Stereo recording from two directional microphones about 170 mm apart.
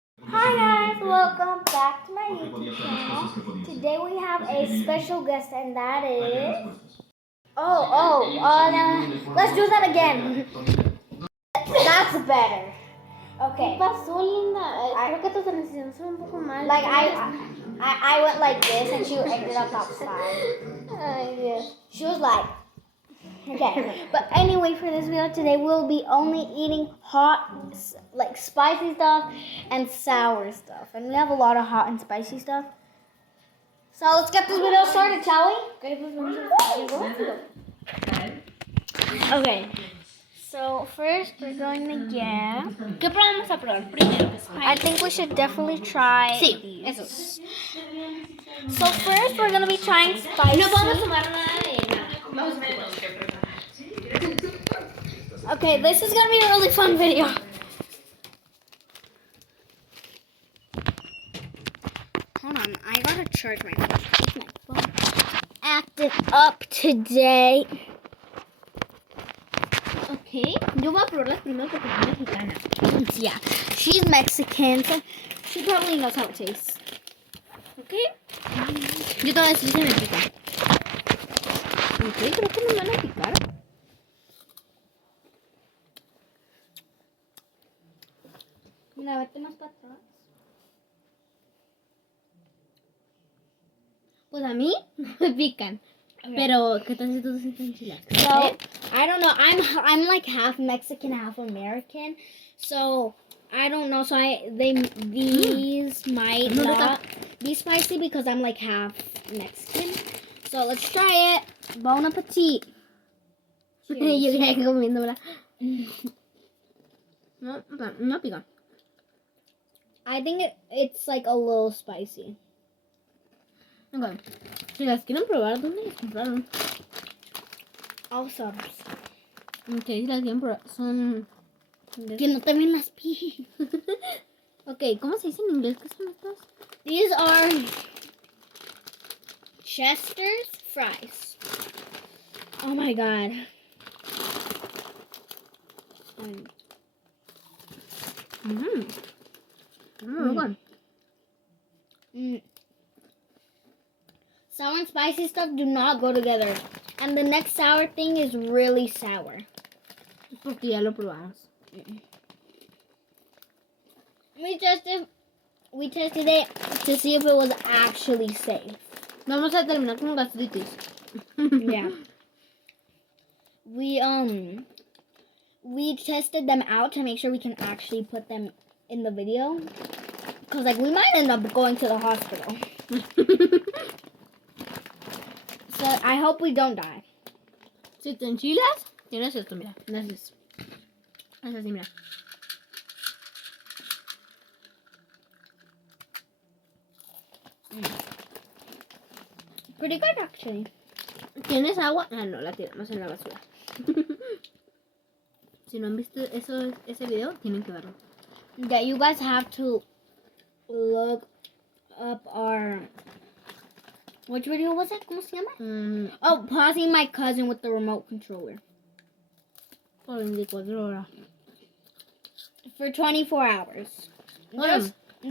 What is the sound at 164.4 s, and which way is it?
Speech, 35° left (ahead or behind).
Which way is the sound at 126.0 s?
15° left (ahead or behind).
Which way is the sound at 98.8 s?
35° left (ahead or behind).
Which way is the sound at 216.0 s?
40° left (ahead or behind).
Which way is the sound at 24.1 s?
15° left (ahead or behind).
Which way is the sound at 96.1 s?
50° left (ahead or behind).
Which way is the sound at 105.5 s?
40° left (ahead or behind).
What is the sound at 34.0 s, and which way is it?
A woman's voice, 15° left (ahead or behind).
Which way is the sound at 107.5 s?
35° left (ahead or behind).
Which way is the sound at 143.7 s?
15° left (ahead or behind).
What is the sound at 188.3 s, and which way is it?
Speech, 15° left (ahead or behind).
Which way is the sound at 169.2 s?
25° left (ahead or behind).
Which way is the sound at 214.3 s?
40° left (ahead or behind).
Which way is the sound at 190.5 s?
70° left (ahead or behind).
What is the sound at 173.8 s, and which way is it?
Speech, 35° left (ahead or behind).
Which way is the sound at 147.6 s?
15° left (ahead or behind).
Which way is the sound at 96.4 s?
25° left (ahead or behind).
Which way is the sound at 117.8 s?
20° left (ahead or behind).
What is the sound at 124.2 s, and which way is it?
Crumpling, 70° left (ahead or behind).